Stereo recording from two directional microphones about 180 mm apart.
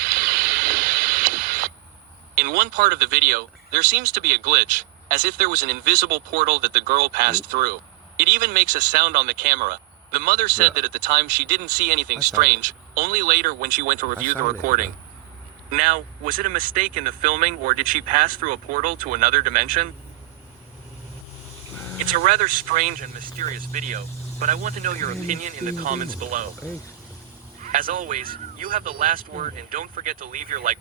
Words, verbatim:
In one part of the video, there seems to be a glitch, as if there was an invisible portal that the girl passed through. It even makes a sound on the camera. The mother said yeah. that at the time she didn't see anything I strange, only later when she went to review the recording. It. Now, was it a mistake in the filming, or did she pass through a portal to another dimension? It's a rather strange and mysterious video, but I want to know your opinion in the comments below. As always, you have the last word, and don't forget to leave your like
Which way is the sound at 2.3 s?
50° right (ahead or behind).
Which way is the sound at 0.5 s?
50° right (ahead or behind).